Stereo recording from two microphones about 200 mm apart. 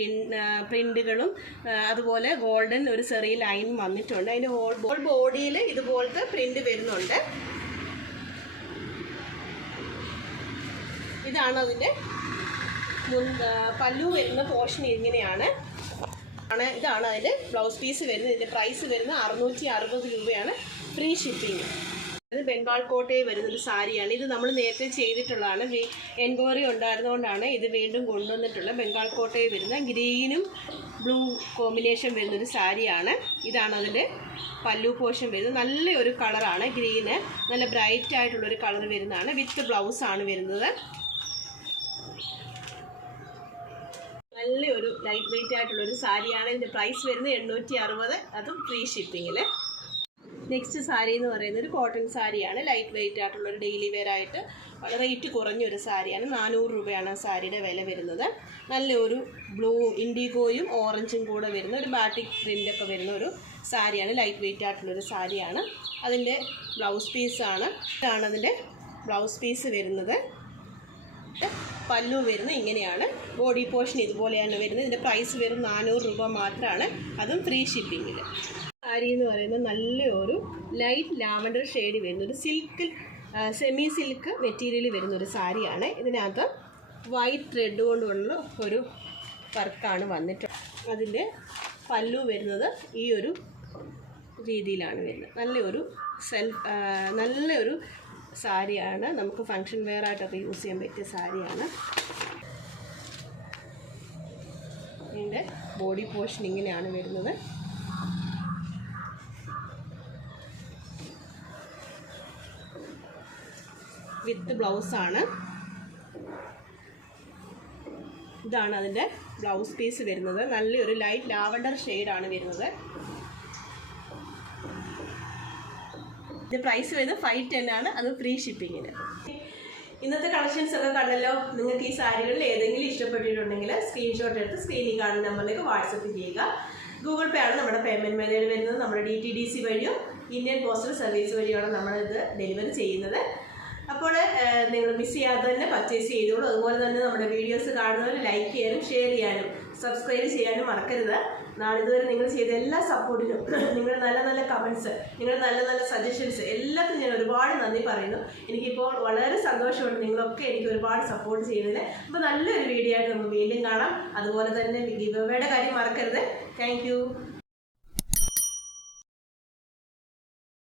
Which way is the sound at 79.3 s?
40° left (ahead or behind).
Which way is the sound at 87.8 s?
35° left (ahead or behind).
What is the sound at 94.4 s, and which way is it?
A woman's voice, 50° left (ahead or behind).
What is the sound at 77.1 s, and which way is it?
Speech, 30° left (ahead or behind).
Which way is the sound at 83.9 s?
40° left (ahead or behind).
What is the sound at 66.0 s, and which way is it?
Speech, 25° left (ahead or behind).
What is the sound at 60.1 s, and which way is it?
A woman's voice, 25° left (ahead or behind).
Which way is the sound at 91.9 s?
40° left (ahead or behind).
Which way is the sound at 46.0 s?
20° left (ahead or behind).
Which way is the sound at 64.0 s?
30° left (ahead or behind).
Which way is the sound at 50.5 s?
20° left (ahead or behind).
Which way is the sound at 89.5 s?
45° left (ahead or behind).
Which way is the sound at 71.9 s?
35° left (ahead or behind).